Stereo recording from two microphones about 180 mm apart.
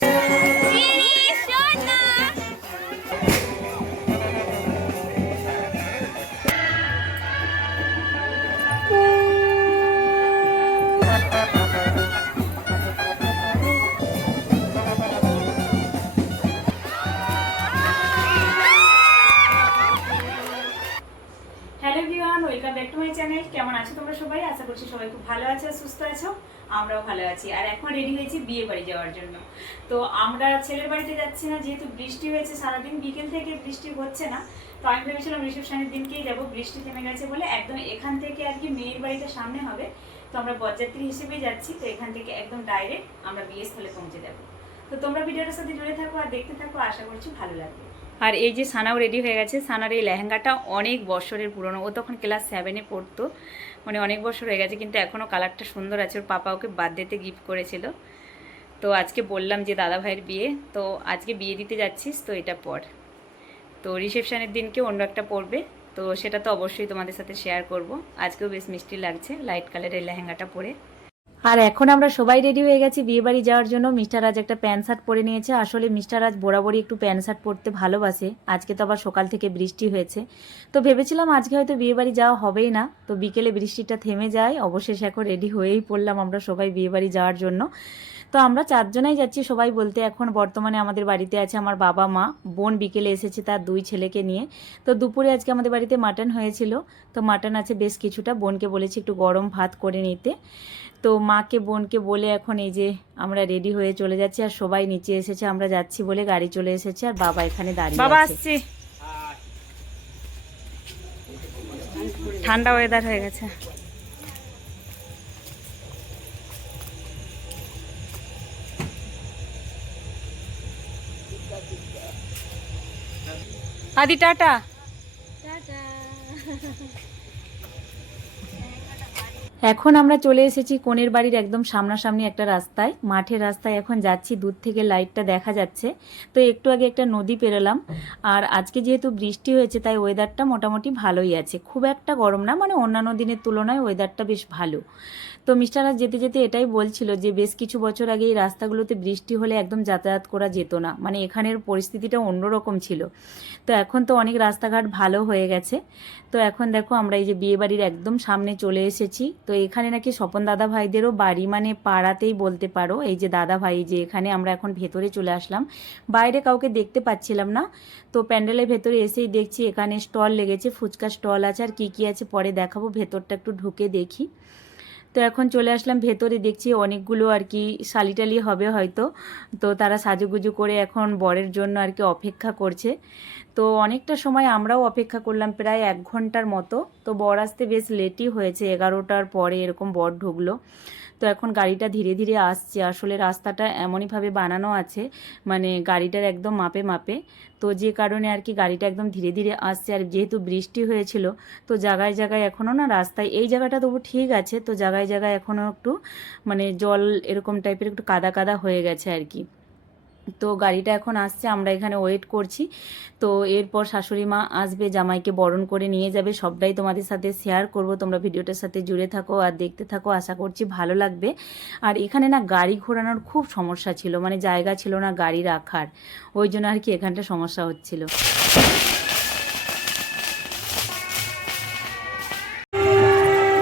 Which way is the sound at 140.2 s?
25° right (ahead or behind).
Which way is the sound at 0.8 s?
Centre (ahead or behind).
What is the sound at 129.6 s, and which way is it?
A woman's voice, 20° right (ahead or behind).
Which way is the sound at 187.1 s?
15° right (ahead or behind).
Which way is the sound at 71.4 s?
20° right (ahead or behind).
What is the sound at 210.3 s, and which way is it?
A woman's voice, 15° right (ahead or behind).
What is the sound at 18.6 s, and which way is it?
Music, 25° left (ahead or behind).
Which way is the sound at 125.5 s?
60° right (ahead or behind).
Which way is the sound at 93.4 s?
20° right (ahead or behind).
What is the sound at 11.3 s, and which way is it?
Music, centre (ahead or behind).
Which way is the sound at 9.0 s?
25° right (ahead or behind).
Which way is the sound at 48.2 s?
Centre (ahead or behind).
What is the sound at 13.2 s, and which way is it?
Music, 5° left (ahead or behind).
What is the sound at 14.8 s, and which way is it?
Music, 40° left (ahead or behind).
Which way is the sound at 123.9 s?
Centre (ahead or behind).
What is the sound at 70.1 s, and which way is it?
Speech, 5° left (ahead or behind).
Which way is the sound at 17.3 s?
25° left (ahead or behind).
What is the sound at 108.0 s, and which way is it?
A woman's voice, 5° left (ahead or behind).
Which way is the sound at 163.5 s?
20° right (ahead or behind).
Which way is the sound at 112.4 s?
5° left (ahead or behind).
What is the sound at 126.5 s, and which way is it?
Insect, 60° right (ahead or behind).